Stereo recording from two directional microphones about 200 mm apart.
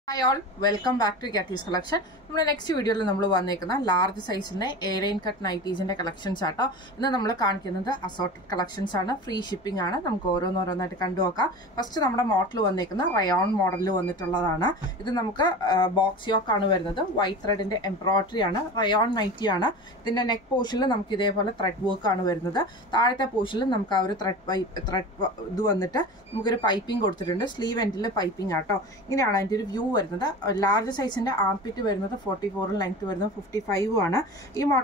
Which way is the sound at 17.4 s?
20° left (ahead or behind).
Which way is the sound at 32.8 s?
20° left (ahead or behind).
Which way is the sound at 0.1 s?
20° left (ahead or behind).